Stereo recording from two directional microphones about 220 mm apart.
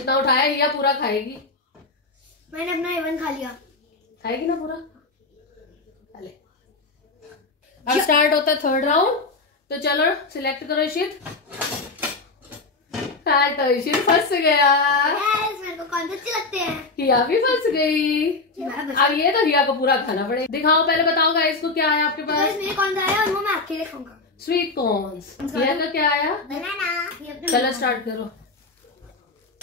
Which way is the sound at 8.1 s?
40° left (ahead or behind).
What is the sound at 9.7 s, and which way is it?
A woman's voice, 50° left (ahead or behind).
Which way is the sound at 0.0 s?
45° left (ahead or behind).